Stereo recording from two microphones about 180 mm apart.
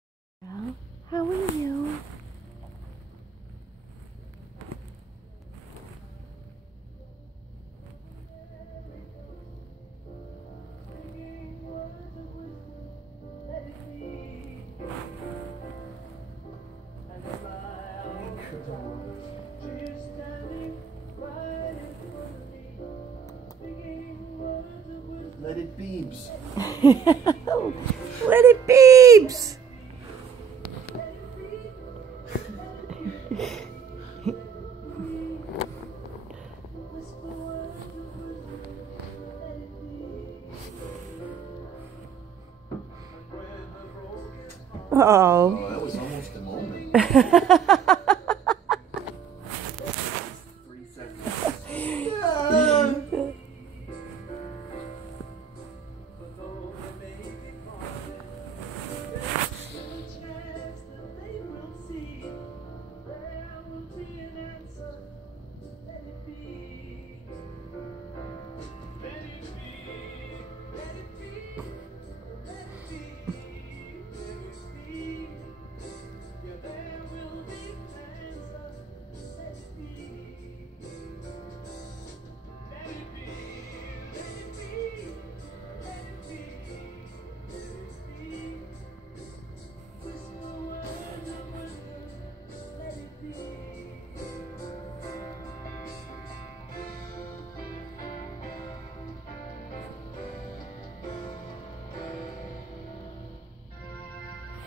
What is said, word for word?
Well, how are you? Let it beeps. Let it beeps. Oh. Oh, that was almost a moment. Three seconds. Yeah.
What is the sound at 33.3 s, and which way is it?
Music, centre (ahead or behind).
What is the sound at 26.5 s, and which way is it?
Speech, 20° left (ahead or behind).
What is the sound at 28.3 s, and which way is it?
Speech, 10° right (ahead or behind).